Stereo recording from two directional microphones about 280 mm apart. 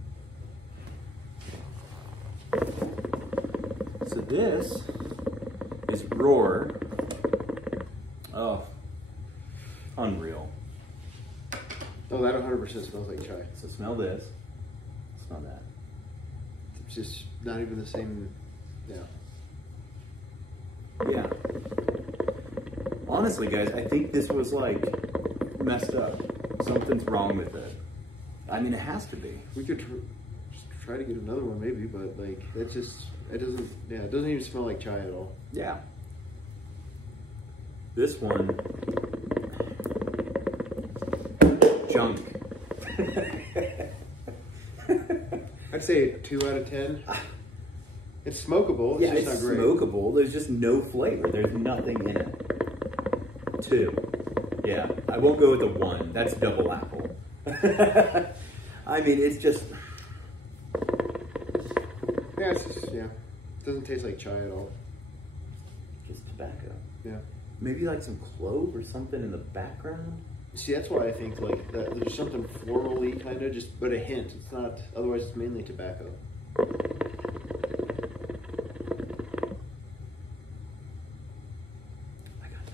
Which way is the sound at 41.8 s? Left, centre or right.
Centre.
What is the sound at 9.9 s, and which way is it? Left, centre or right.
Speech, centre.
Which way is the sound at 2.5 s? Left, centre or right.
Centre.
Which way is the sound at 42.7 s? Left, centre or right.
Centre.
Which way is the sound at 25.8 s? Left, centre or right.
Centre.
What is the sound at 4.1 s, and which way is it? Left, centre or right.
Speech, centre.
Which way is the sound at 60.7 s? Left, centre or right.
Centre.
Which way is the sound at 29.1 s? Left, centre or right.
Centre.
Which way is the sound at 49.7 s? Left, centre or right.
Centre.